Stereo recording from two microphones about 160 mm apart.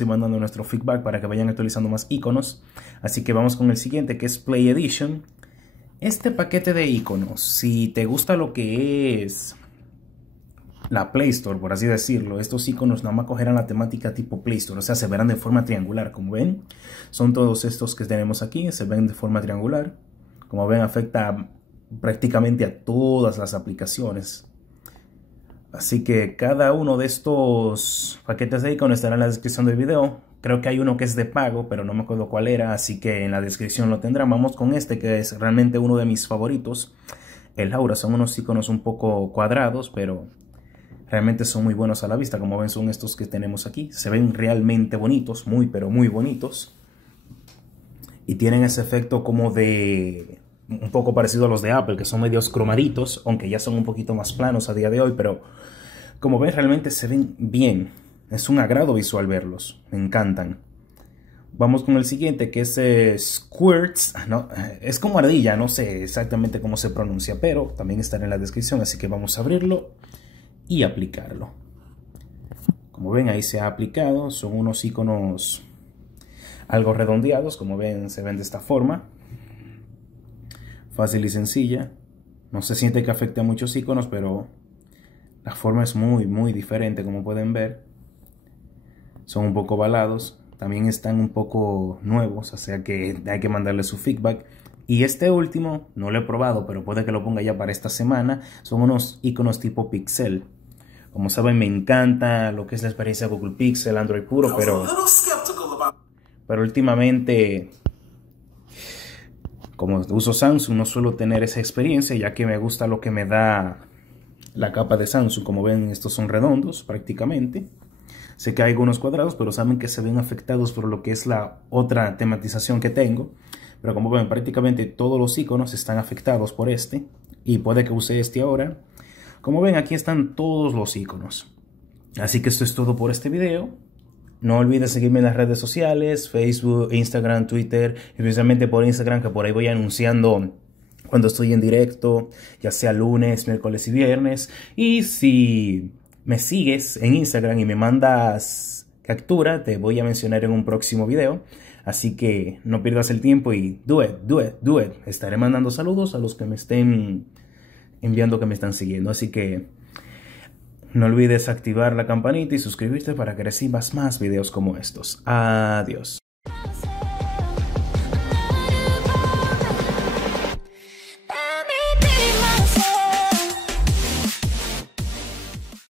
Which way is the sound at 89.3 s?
20° left (ahead or behind).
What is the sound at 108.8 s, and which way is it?
Gasp, centre (ahead or behind).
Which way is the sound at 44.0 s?
20° left (ahead or behind).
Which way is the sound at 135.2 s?
10° left (ahead or behind).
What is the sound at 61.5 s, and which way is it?
Speech, 20° left (ahead or behind).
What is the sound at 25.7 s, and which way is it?
Speech, 20° left (ahead or behind).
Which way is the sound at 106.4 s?
5° left (ahead or behind).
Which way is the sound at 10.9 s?
25° left (ahead or behind).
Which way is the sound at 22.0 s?
25° left (ahead or behind).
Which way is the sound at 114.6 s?
30° left (ahead or behind).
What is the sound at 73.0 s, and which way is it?
Speech, 25° left (ahead or behind).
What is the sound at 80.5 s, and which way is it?
Speech, 30° left (ahead or behind).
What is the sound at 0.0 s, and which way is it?
Speech, 20° left (ahead or behind).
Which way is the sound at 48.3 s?
25° left (ahead or behind).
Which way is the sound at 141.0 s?
20° left (ahead or behind).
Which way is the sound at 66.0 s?
25° left (ahead or behind).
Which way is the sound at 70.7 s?
25° left (ahead or behind).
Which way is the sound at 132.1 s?
10° left (ahead or behind).